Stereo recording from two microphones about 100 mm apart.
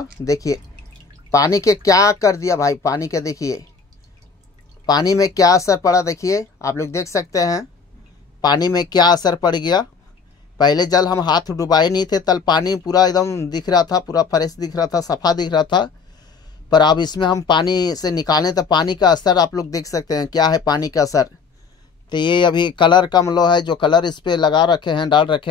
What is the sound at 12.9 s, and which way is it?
Speech, 40° left (ahead or behind).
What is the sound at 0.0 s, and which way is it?
Speech, 35° left (ahead or behind).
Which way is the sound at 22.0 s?
50° left (ahead or behind).